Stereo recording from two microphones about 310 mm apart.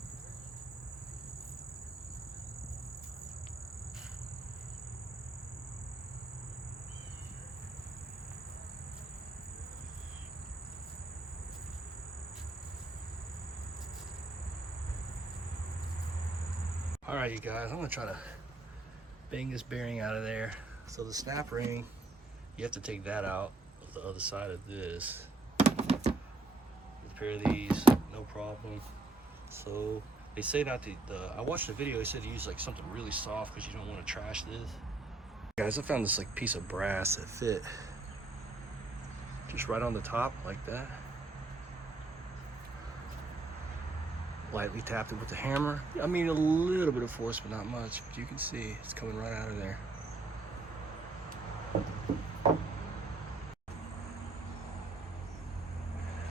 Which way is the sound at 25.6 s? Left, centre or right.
Right.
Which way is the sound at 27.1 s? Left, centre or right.
Centre.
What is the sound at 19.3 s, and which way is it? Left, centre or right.
Speech, centre.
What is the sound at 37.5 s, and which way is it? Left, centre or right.
Cricket, centre.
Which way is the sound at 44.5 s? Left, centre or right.
Centre.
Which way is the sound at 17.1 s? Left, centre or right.
Centre.